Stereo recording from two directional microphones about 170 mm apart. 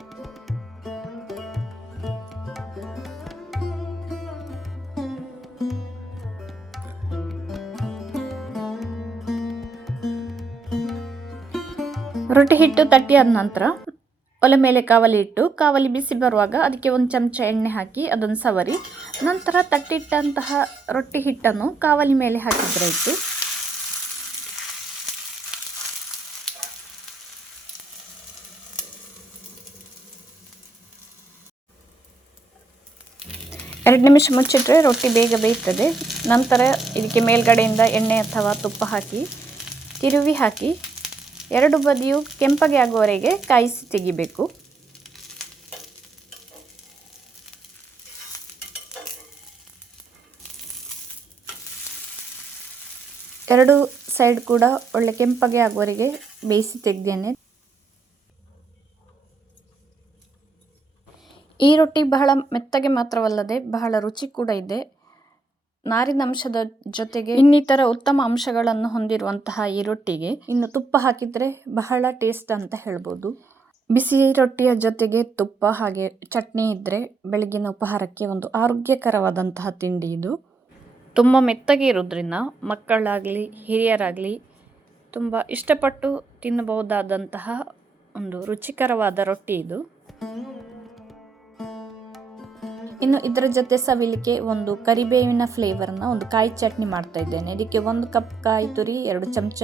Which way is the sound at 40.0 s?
10° left (ahead or behind).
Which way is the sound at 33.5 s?
15° left (ahead or behind).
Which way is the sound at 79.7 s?
15° right (ahead or behind).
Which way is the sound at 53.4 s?
15° right (ahead or behind).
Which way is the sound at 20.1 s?
5° right (ahead or behind).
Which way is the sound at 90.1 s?
Centre (ahead or behind).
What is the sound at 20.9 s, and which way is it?
Speech, 15° left (ahead or behind).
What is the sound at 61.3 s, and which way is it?
A woman's voice, 30° left (ahead or behind).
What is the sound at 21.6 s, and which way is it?
A woman's voice, 5° right (ahead or behind).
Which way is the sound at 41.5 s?
10° left (ahead or behind).